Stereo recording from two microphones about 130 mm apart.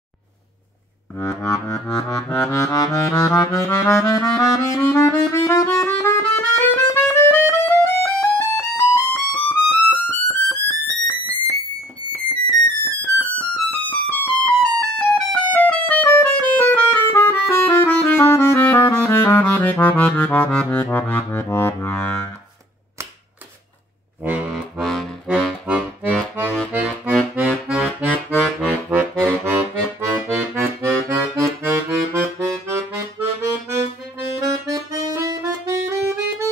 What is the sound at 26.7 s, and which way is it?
Accordion, 10° right (ahead or behind).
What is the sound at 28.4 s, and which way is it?
Accordion, 10° left (ahead or behind).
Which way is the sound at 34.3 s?
25° right (ahead or behind).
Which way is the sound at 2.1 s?
20° left (ahead or behind).